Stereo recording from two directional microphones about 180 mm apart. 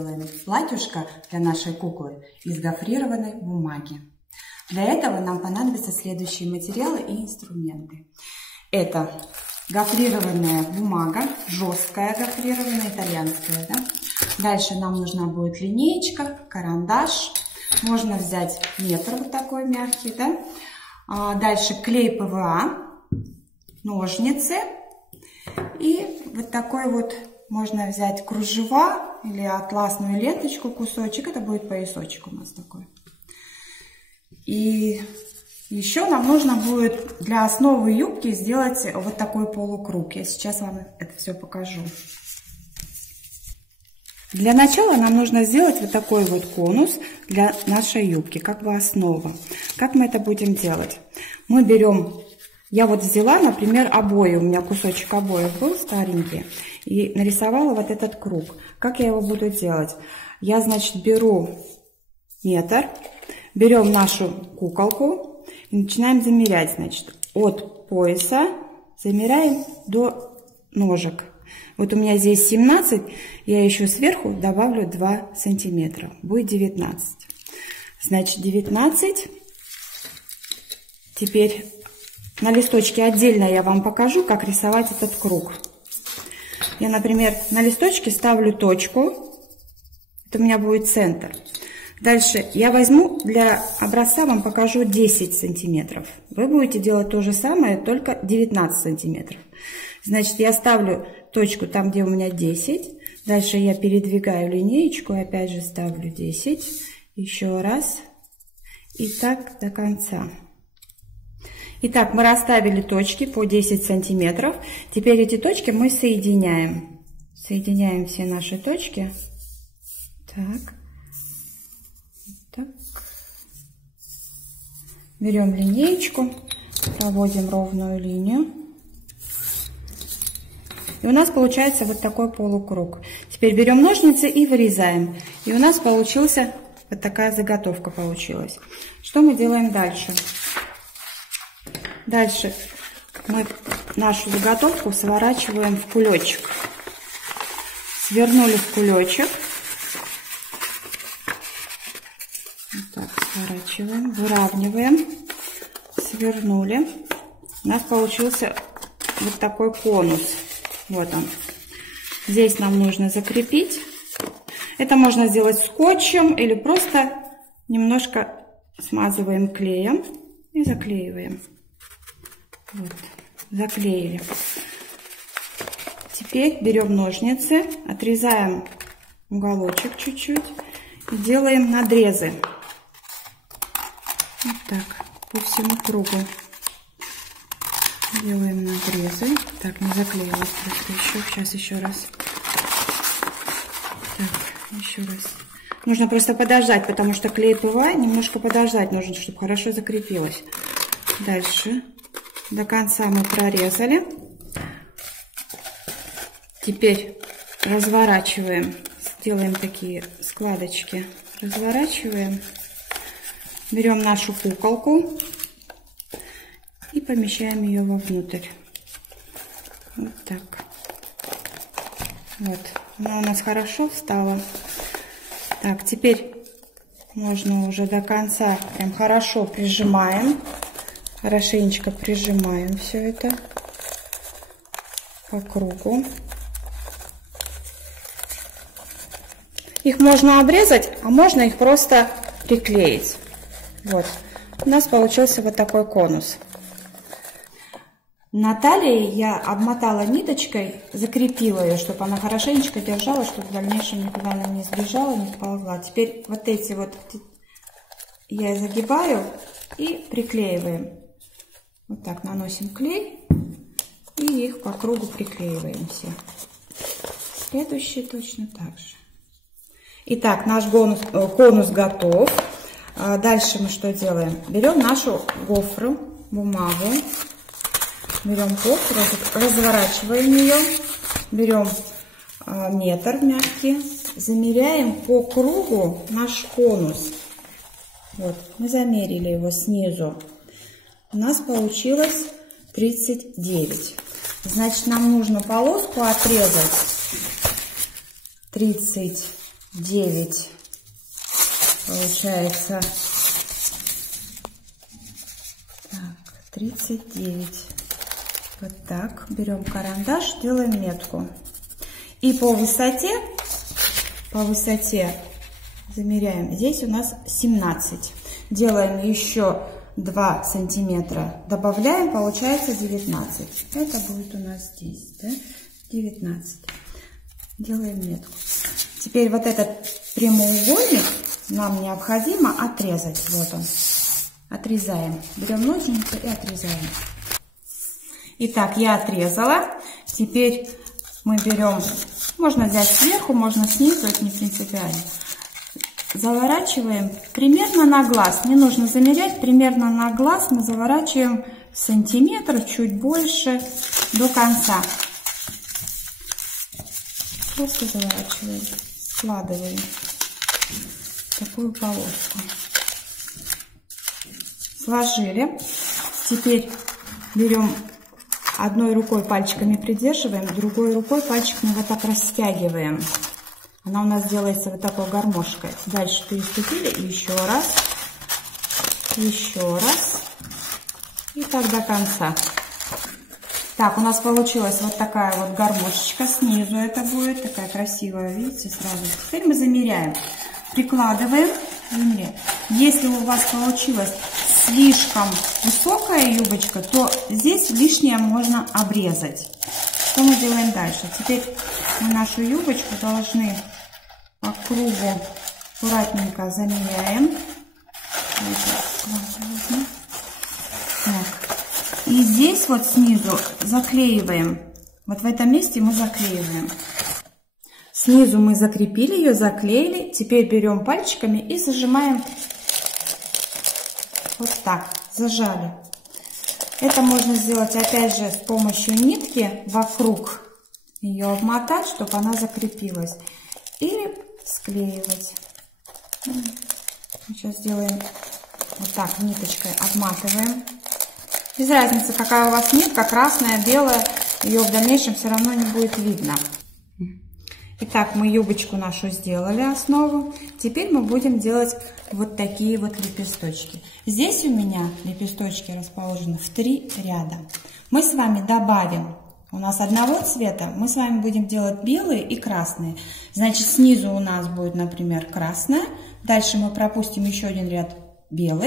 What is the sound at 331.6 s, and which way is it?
A woman's voice, 15° left (ahead or behind).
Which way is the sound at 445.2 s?
Centre (ahead or behind).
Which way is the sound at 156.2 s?
40° right (ahead or behind).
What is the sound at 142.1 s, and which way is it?
Speech, 45° right (ahead or behind).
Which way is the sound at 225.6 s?
55° right (ahead or behind).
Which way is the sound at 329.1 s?
10° left (ahead or behind).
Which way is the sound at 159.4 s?
45° right (ahead or behind).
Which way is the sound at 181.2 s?
45° right (ahead or behind).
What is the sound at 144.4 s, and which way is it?
Speech, 40° right (ahead or behind).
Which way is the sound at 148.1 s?
40° right (ahead or behind).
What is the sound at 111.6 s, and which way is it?
A woman's voice, 45° right (ahead or behind).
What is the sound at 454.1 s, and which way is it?
A woman's voice, 35° left (ahead or behind).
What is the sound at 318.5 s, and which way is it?
A woman's voice, 15° left (ahead or behind).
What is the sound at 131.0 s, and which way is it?
Speech, 40° right (ahead or behind).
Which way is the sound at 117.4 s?
45° right (ahead or behind).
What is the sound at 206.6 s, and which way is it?
Speech, 55° right (ahead or behind).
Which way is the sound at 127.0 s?
30° right (ahead or behind).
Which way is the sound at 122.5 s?
35° right (ahead or behind).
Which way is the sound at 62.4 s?
45° right (ahead or behind).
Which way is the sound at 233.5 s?
Centre (ahead or behind).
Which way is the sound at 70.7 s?
50° right (ahead or behind).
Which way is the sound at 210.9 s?
60° right (ahead or behind).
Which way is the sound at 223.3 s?
55° right (ahead or behind).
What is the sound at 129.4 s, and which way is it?
Filing, centre (ahead or behind).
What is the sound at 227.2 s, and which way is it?
Speech, 50° right (ahead or behind).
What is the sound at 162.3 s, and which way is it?
Speech, 45° right (ahead or behind).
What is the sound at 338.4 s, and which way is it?
A woman's voice, 10° left (ahead or behind).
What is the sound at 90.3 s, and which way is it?
Speech, 50° right (ahead or behind).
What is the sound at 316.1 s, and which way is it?
A woman's voice, 40° left (ahead or behind).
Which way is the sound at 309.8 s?
5° left (ahead or behind).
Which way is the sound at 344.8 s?
20° left (ahead or behind).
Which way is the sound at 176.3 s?
45° right (ahead or behind).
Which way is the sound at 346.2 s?
10° left (ahead or behind).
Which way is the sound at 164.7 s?
45° right (ahead or behind).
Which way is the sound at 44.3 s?
45° right (ahead or behind).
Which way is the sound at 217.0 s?
55° right (ahead or behind).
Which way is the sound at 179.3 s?
45° right (ahead or behind).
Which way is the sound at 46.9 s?
50° right (ahead or behind).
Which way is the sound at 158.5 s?
5° left (ahead or behind).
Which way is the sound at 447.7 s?
10° left (ahead or behind).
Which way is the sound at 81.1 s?
40° right (ahead or behind).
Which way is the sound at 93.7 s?
50° right (ahead or behind).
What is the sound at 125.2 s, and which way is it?
Speech, 40° right (ahead or behind).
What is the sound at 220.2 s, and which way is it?
Speech, 50° right (ahead or behind).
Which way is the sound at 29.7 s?
15° left (ahead or behind).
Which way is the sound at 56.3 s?
45° right (ahead or behind).